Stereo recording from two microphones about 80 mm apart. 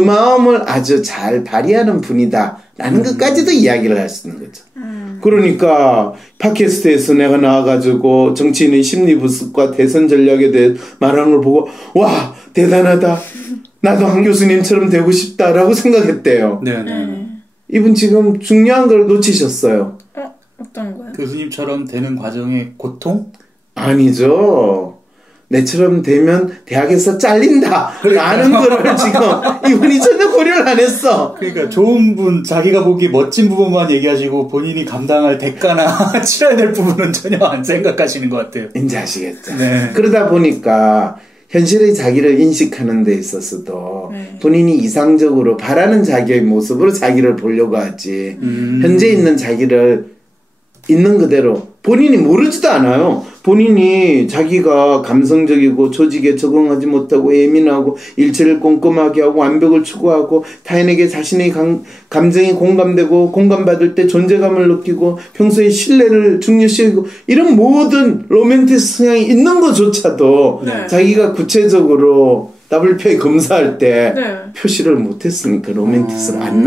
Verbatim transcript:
그 마음을 아주 잘 발휘하는 분이다 라는 음. 것까지도 이야기를 할 수 있는 거죠. 음. 그러니까 팟캐스트에서 내가 나와가지고 정치인의 심리분석과 대선 전략에 대해 말하는 걸 보고 와 대단하다, 나도 한 교수님처럼 되고 싶다라고 생각했대요. 네네. 이분 지금 중요한 걸 놓치셨어요. 어? 어떤 거요? 교수님처럼 되는 과정의 고통? 아니죠. 내처럼 되면 대학에서 잘린다 라는 거를 지금 이분이 전혀 고려를 안 했어. 그러니까 좋은 분, 자기가 보기 멋진 부분만 얘기하시고 본인이 감당할 대가나 치러야 될 부분은 전혀 안 생각하시는 것 같아요. 이제 아시겠죠. 네. 그러다 보니까 현실의 자기를 인식하는 데 있어서도 네. 본인이 이상적으로 바라는 자기의 모습으로 자기를 보려고 하지 음. 현재 있는 자기를 있는 그대로 본인이 모르지도 않아요. 본인이 자기가 감성적이고 조직에 적응하지 못하고 예민하고 일체를 꼼꼼하게 하고 완벽을 추구하고 타인에게 자신의 감, 감정이 공감되고 공감받을 때 존재감을 느끼고 평소에 신뢰를 중요시하고 이런 모든 로맨티스 성향이 있는 것조차도 네. 자기가 구체적으로 더블유피아이 검사할 때 네. 표시를 못했으니까 로맨티스를 안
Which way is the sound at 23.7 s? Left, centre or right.
Centre.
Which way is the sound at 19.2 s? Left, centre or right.
Centre.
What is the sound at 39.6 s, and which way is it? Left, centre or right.
Speech, right.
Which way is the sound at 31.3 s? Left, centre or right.
Right.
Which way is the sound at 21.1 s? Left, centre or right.
Right.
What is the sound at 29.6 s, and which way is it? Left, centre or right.
Speech, centre.